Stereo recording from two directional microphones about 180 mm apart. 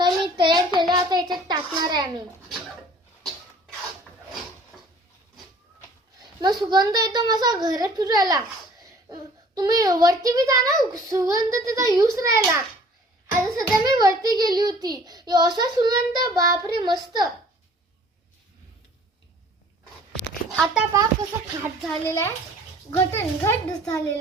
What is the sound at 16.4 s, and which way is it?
Speech, 20° right (ahead or behind).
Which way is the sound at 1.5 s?
25° right (ahead or behind).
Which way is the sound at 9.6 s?
20° right (ahead or behind).